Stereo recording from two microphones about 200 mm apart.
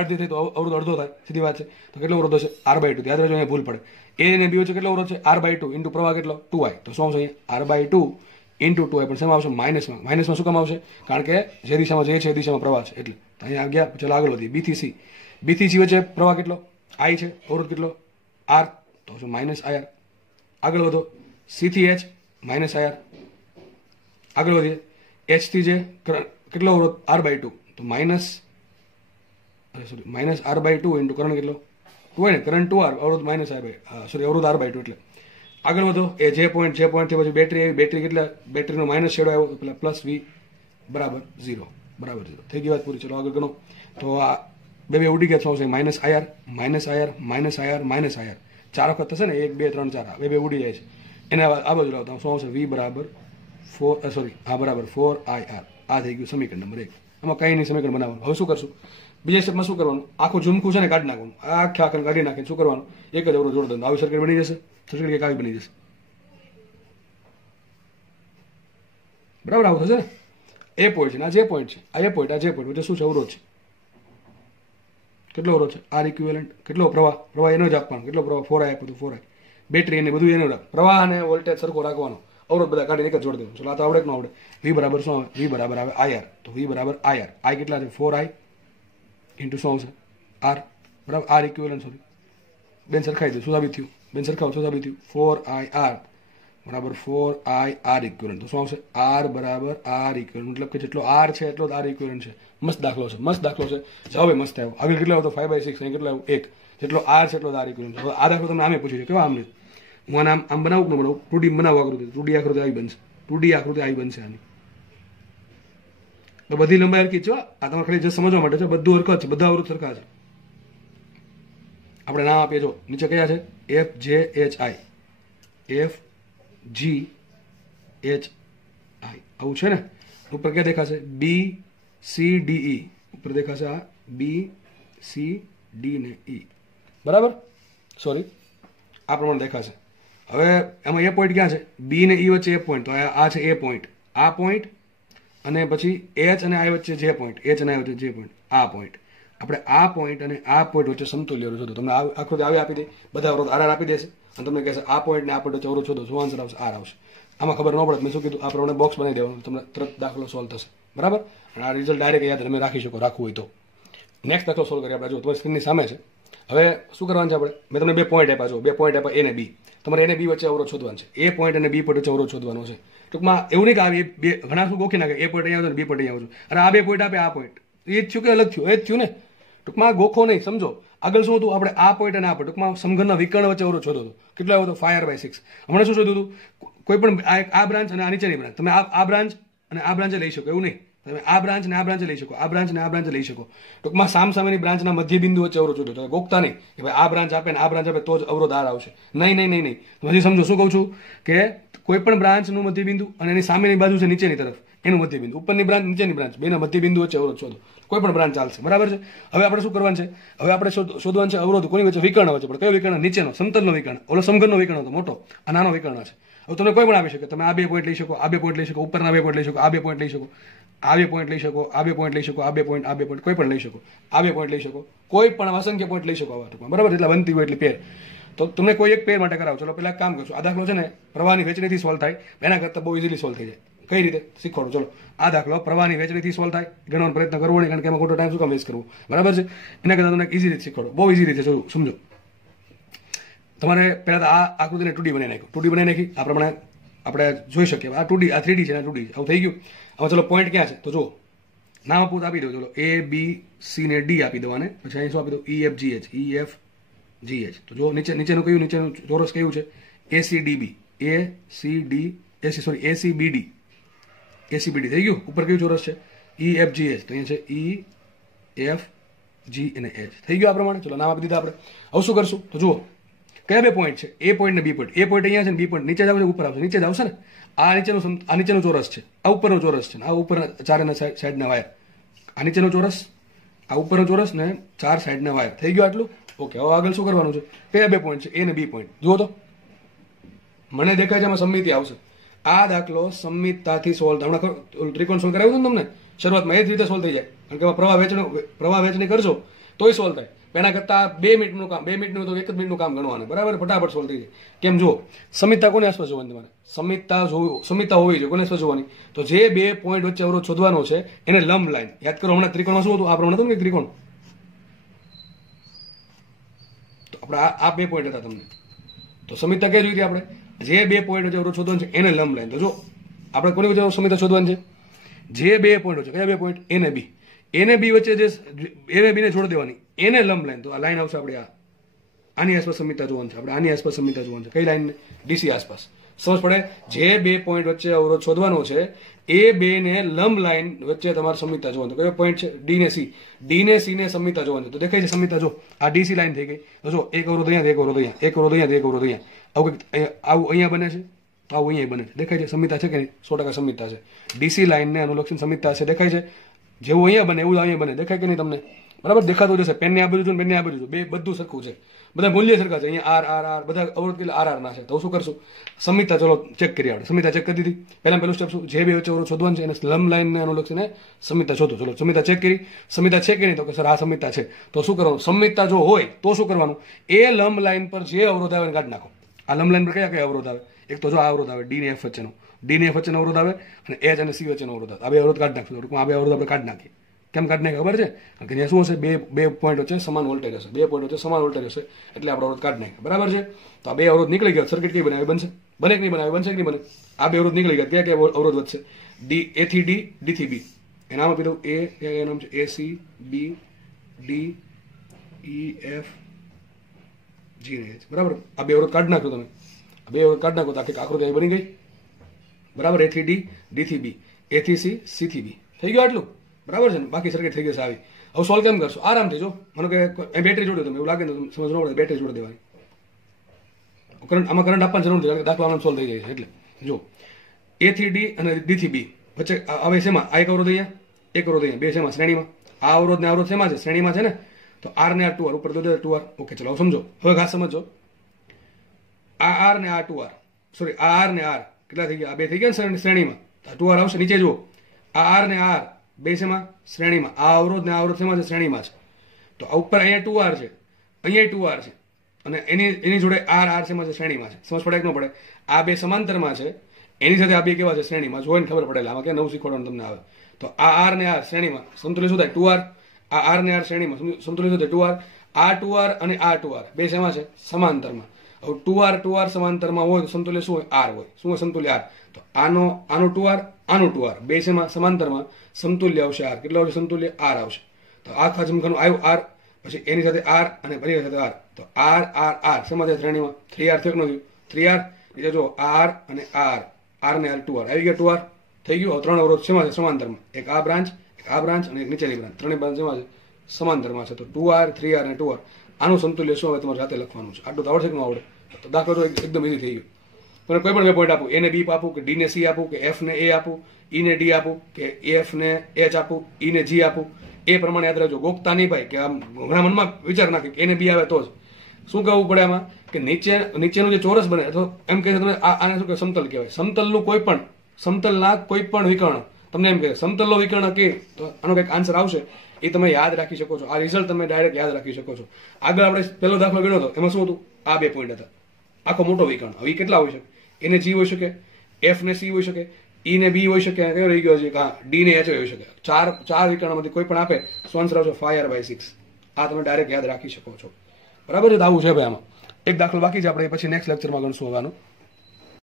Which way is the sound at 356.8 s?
35° left (ahead or behind).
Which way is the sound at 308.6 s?
30° left (ahead or behind).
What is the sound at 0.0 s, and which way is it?
Speech, 30° left (ahead or behind).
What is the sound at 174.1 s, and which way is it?
A man's voice, 50° left (ahead or behind).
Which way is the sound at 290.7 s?
30° left (ahead or behind).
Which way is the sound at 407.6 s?
40° left (ahead or behind).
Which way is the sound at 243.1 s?
45° left (ahead or behind).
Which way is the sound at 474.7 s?
35° left (ahead or behind).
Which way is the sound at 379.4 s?
50° left (ahead or behind).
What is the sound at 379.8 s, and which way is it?
A man's voice, 45° left (ahead or behind).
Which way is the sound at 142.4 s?
45° left (ahead or behind).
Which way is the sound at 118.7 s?
50° left (ahead or behind).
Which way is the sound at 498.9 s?
30° left (ahead or behind).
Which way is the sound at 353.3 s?
30° left (ahead or behind).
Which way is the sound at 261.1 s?
45° left (ahead or behind).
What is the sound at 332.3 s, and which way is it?
Speech, 45° left (ahead or behind).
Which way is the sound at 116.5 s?
55° left (ahead or behind).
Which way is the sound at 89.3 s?
45° left (ahead or behind).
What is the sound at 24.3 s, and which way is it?
A man's voice, 40° left (ahead or behind).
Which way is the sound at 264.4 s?
45° left (ahead or behind).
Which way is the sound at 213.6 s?
45° left (ahead or behind).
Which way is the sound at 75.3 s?
45° left (ahead or behind).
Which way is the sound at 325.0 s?
45° left (ahead or behind).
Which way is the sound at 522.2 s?
30° left (ahead or behind).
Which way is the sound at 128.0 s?
45° left (ahead or behind).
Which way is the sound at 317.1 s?
35° left (ahead or behind).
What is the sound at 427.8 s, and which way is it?
A man's voice, 40° left (ahead or behind).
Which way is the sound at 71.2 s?
35° left (ahead or behind).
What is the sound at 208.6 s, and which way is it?
A man's voice, 50° left (ahead or behind).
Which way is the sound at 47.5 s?
40° left (ahead or behind).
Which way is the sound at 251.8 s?
45° left (ahead or behind).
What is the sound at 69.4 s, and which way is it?
A man's voice, 55° left (ahead or behind).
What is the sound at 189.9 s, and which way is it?
A man's voice, 55° left (ahead or behind).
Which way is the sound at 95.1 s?
40° left (ahead or behind).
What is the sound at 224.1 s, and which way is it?
A man's voice, 35° left (ahead or behind).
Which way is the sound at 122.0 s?
40° left (ahead or behind).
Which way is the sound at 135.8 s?
40° left (ahead or behind).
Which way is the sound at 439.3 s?
35° left (ahead or behind).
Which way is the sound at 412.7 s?
35° left (ahead or behind).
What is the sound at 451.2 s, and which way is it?
Speech, 40° left (ahead or behind).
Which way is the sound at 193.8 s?
35° left (ahead or behind).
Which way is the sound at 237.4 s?
50° left (ahead or behind).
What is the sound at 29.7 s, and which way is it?
A man's voice, 40° left (ahead or behind).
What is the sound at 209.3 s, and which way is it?
A man's voice, 35° left (ahead or behind).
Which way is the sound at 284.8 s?
45° left (ahead or behind).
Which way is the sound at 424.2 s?
40° left (ahead or behind).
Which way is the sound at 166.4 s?
30° left (ahead or behind).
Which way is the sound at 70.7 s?
35° left (ahead or behind).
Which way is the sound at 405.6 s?
40° left (ahead or behind).